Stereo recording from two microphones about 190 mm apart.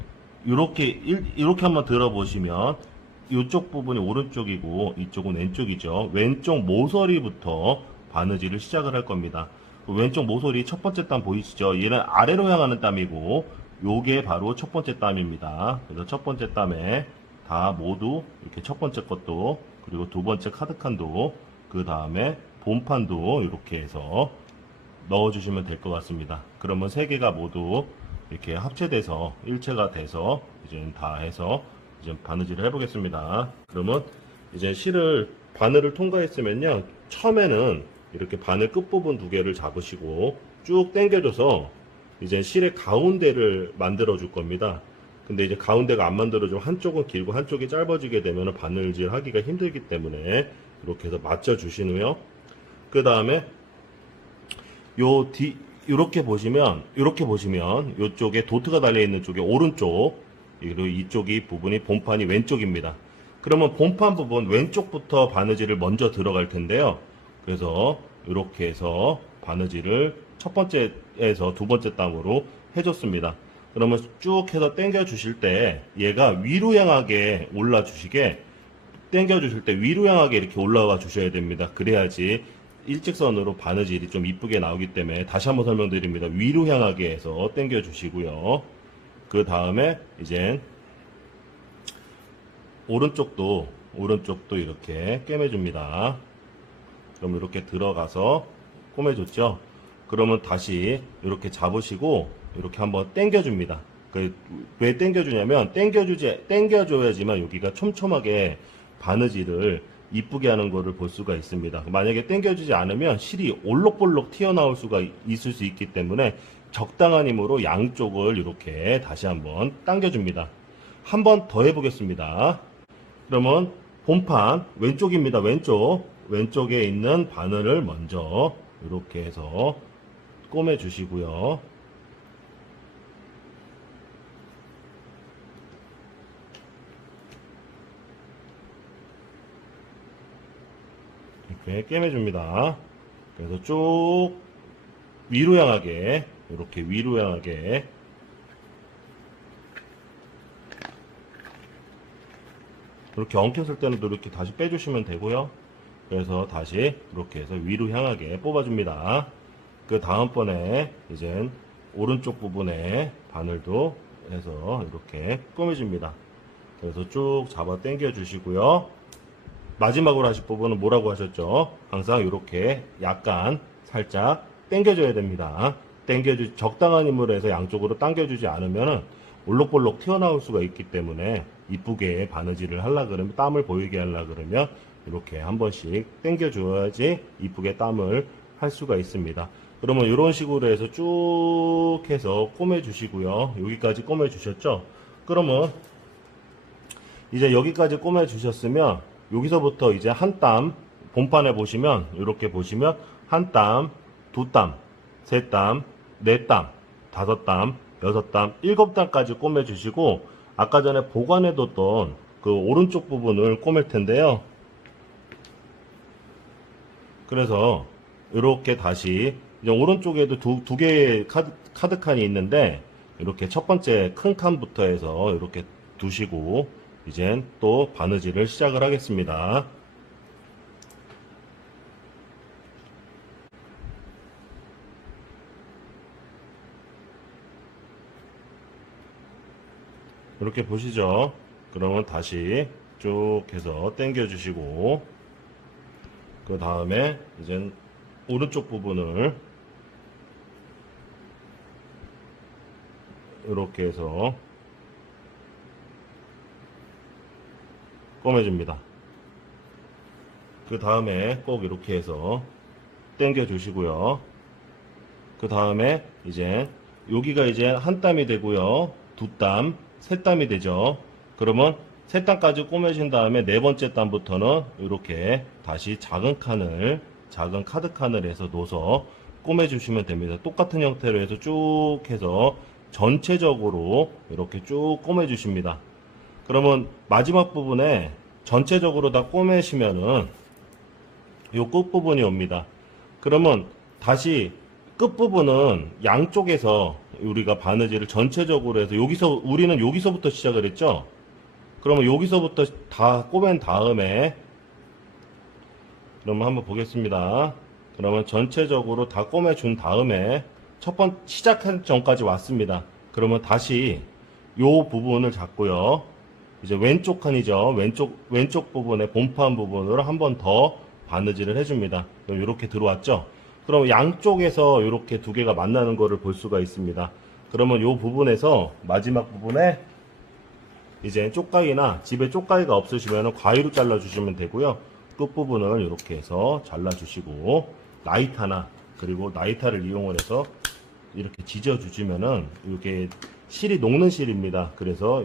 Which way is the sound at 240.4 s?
30° right (ahead or behind).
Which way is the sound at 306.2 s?
35° right (ahead or behind).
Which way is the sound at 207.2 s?
40° right (ahead or behind).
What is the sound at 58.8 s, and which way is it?
A man's voice, 40° right (ahead or behind).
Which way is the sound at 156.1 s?
30° right (ahead or behind).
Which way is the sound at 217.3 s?
35° right (ahead or behind).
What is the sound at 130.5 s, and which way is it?
Speech, 25° right (ahead or behind).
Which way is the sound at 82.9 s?
30° right (ahead or behind).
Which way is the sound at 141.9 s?
35° right (ahead or behind).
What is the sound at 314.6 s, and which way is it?
A man's voice, 20° right (ahead or behind).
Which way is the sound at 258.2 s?
30° right (ahead or behind).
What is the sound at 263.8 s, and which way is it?
Speech, 25° right (ahead or behind).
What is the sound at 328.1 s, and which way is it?
A man's voice, 20° right (ahead or behind).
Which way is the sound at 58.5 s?
30° right (ahead or behind).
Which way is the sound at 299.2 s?
30° right (ahead or behind).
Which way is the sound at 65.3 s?
50° right (ahead or behind).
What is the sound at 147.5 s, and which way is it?
A man's voice, 35° right (ahead or behind).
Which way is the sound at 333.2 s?
35° right (ahead or behind).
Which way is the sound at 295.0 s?
30° right (ahead or behind).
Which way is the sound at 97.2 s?
35° right (ahead or behind).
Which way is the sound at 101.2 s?
25° right (ahead or behind).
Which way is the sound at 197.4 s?
25° right (ahead or behind).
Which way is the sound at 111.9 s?
25° right (ahead or behind).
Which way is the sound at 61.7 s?
45° right (ahead or behind).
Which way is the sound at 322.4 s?
35° right (ahead or behind).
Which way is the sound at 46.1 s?
35° right (ahead or behind).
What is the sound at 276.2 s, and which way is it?
A man's voice, 30° right (ahead or behind).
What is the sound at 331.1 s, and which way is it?
A man's voice, 40° right (ahead or behind).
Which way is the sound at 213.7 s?
20° right (ahead or behind).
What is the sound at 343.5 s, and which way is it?
A man's voice, 30° right (ahead or behind).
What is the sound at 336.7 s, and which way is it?
Speech, 20° right (ahead or behind).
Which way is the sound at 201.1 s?
40° right (ahead or behind).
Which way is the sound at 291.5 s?
30° right (ahead or behind).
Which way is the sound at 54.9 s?
50° right (ahead or behind).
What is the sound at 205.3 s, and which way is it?
A man's voice, 35° right (ahead or behind).